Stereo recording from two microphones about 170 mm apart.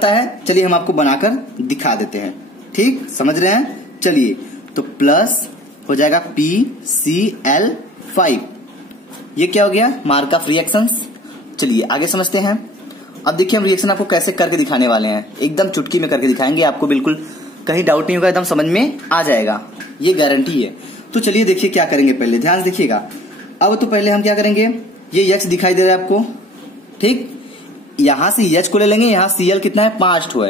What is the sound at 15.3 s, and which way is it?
Speech, 25° left (ahead or behind).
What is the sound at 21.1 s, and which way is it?
Speech, 40° left (ahead or behind).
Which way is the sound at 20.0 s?
30° left (ahead or behind).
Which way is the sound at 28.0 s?
40° left (ahead or behind).